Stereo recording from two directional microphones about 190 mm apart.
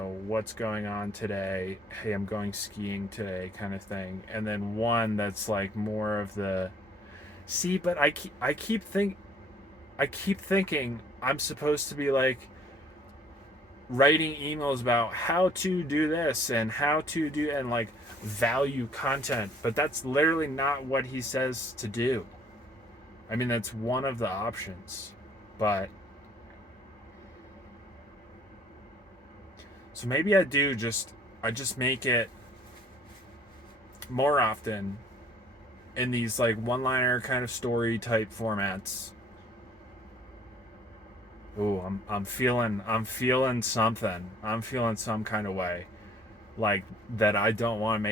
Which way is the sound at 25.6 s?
15° left (ahead or behind).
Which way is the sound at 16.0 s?
15° left (ahead or behind).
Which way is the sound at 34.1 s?
15° left (ahead or behind).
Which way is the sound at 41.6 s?
10° left (ahead or behind).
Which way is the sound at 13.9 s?
15° left (ahead or behind).